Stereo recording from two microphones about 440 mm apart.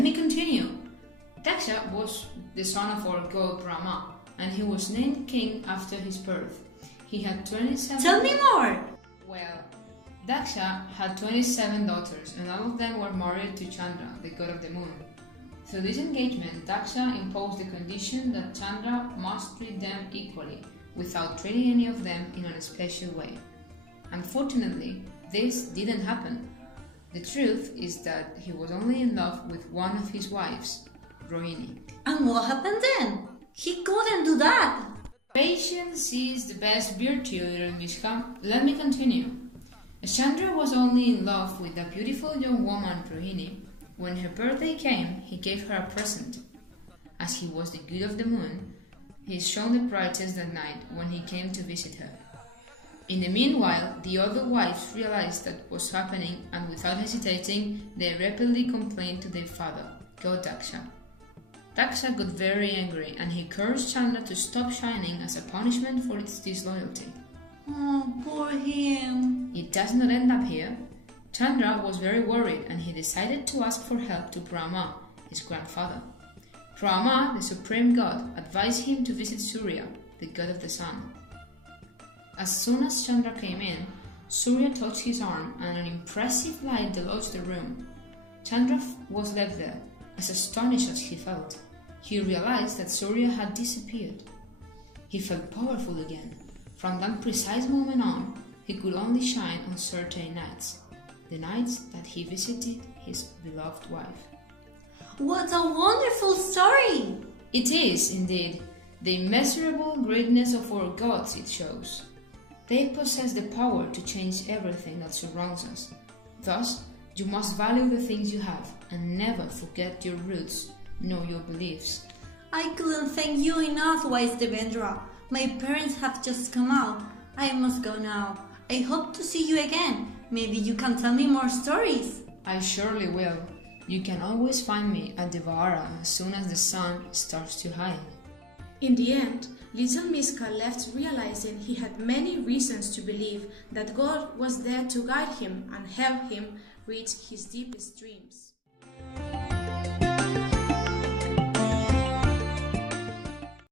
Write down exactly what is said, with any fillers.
Let me continue. Daksha was the son of our god Brahma, and he was named king after his birth. He had twenty-seven... Tell me more! Well, Daksha had twenty-seven daughters, and all of them were married to Chandra, the god of the moon. Through this engagement, Daksha imposed the condition that Chandra must treat them equally, without treating any of them in a special way. Unfortunately, this didn't happen. The truth is that he was only in love with one of his wives, Rohini. And what happened then? He couldn't do that! Patience is the best virtue, little Mishka. Let me continue. Chandra was only in love with a beautiful young woman, Rohini. When her birthday came, he gave her a present. As he was the god of the moon, he shone the brightest that night when he came to visit her. In the meanwhile, the other wives realized that was happening, and without hesitating, they rapidly complained to their father, God Daksha. Daksha got very angry, and he cursed Chandra to stop shining as a punishment for its disloyalty. Oh, poor him. It does not end up here. Chandra was very worried, and he decided to ask for help to Brahma, his grandfather. Brahma, the supreme god, advised him to visit Surya, the god of the sun. As soon as Chandra came in, Surya touched his arm, and an impressive light deluged the room. Chandra was left there, as astonished as he felt. He realized that Surya had disappeared. He felt powerful again. From that precise moment on, he could only shine on certain nights, the nights that he visited his beloved wife. What a wonderful story! It is, indeed. The immeasurable greatness of our gods it shows. They possess the power to change everything that surrounds us. Thus, you must value the things you have and never forget your roots, nor your beliefs. I couldn't thank you enough, wise Devendra. My parents have just come out. I must go now. I hope to see you again. Maybe you can tell me more stories. I surely will. You can always find me at Devara as soon as the sun starts to hide. In the end, little Mishka left realizing he had many reasons to believe that God was there to guide him and help him reach his deepest dreams.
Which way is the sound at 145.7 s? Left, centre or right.
Left.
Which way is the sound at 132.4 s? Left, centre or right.
Centre.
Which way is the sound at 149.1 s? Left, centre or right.
Centre.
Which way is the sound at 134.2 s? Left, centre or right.
Centre.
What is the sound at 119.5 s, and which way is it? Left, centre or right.
Speech, centre.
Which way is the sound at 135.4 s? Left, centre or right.
Left.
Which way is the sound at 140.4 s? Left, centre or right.
Left.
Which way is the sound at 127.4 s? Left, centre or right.
Centre.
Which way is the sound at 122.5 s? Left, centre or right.
Centre.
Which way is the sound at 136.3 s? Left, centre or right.
Centre.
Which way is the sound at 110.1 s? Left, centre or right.
Centre.